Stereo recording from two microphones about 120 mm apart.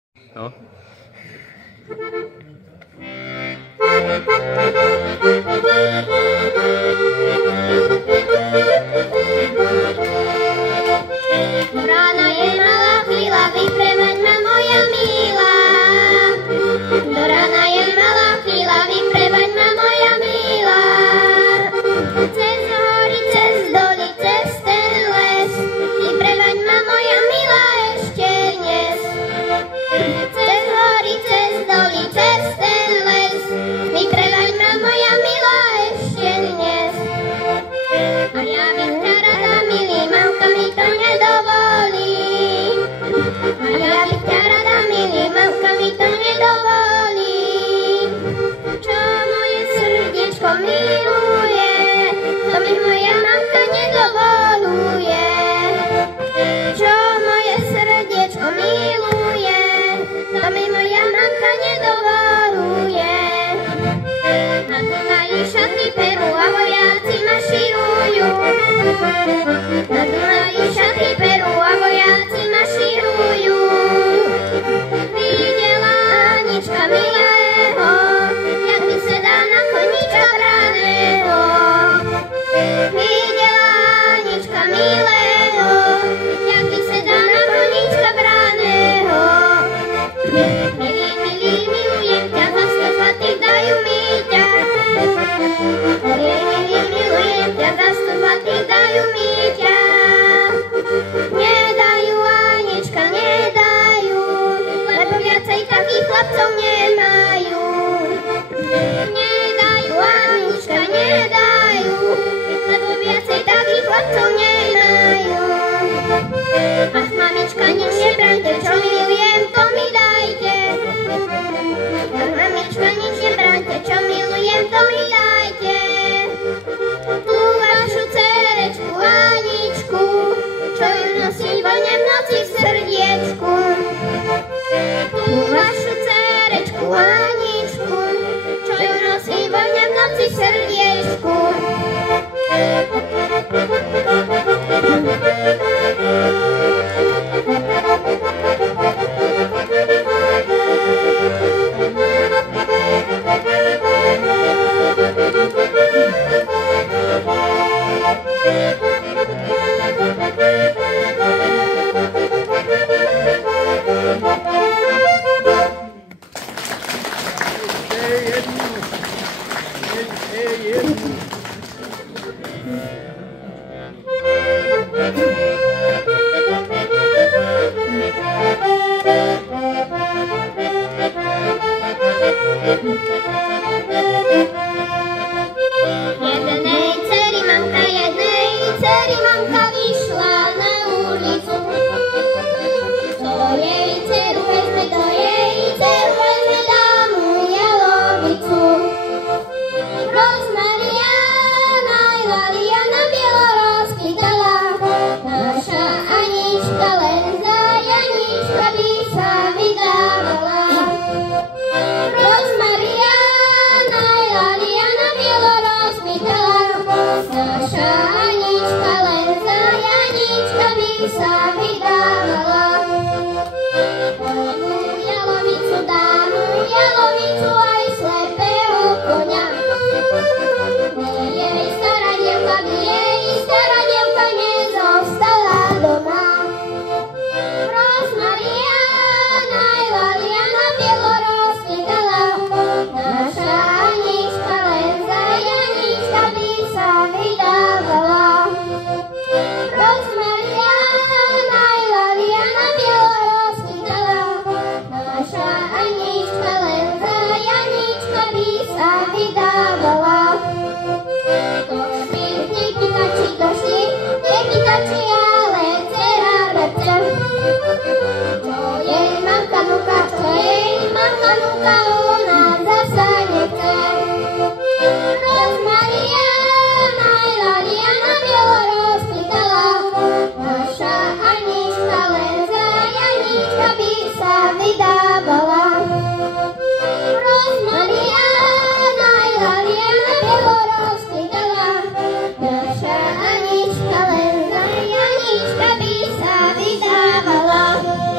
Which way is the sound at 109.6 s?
55° right (ahead or behind).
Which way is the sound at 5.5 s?
60° right (ahead or behind).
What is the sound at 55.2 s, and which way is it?
Music, 50° right (ahead or behind).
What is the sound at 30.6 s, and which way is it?
Child singing, 50° right (ahead or behind).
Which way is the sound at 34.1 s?
55° right (ahead or behind).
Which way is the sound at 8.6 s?
55° right (ahead or behind).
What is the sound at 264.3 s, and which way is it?
Music, 40° right (ahead or behind).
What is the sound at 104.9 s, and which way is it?
Music, 55° right (ahead or behind).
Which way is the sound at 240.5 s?
40° right (ahead or behind).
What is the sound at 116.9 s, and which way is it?
Music, 60° right (ahead or behind).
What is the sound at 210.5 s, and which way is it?
Music, 40° right (ahead or behind).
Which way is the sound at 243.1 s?
40° right (ahead or behind).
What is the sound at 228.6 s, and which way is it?
Music, 40° right (ahead or behind).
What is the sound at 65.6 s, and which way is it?
Child singing, 55° right (ahead or behind).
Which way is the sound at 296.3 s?
55° right (ahead or behind).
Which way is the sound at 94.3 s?
55° right (ahead or behind).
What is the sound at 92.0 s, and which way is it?
Music, 55° right (ahead or behind).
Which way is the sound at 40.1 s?
50° right (ahead or behind).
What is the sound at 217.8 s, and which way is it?
Child singing, 40° right (ahead or behind).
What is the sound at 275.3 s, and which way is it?
Child singing, 40° right (ahead or behind).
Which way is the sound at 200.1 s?
45° right (ahead or behind).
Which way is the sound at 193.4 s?
50° right (ahead or behind).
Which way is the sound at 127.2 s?
60° right (ahead or behind).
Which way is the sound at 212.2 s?
40° right (ahead or behind).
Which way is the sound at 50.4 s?
50° right (ahead or behind).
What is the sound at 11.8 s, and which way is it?
Music, 60° right (ahead or behind).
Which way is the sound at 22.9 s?
50° right (ahead or behind).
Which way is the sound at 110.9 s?
60° right (ahead or behind).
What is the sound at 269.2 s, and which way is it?
Music, 40° right (ahead or behind).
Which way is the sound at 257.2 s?
40° right (ahead or behind).